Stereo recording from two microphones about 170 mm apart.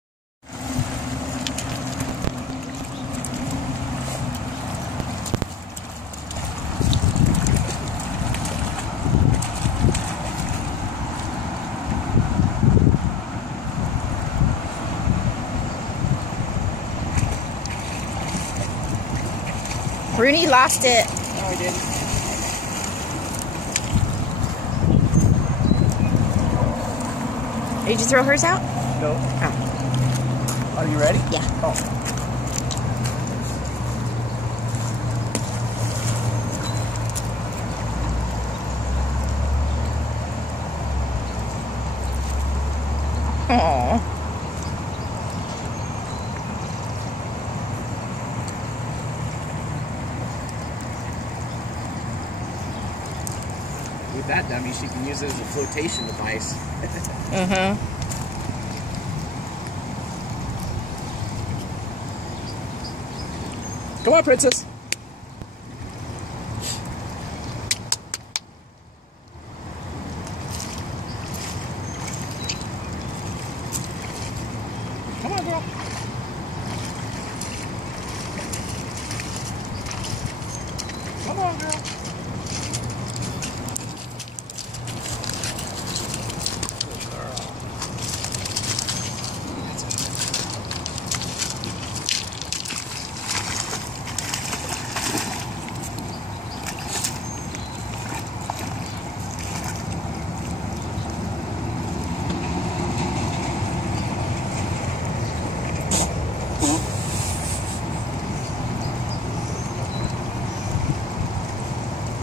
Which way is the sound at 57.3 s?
Centre (ahead or behind).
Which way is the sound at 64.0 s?
40° left (ahead or behind).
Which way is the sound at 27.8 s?
10° left (ahead or behind).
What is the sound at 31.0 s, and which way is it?
Speech, 25° left (ahead or behind).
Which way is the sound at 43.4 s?
10° left (ahead or behind).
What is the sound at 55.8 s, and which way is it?
Speech, 60° left (ahead or behind).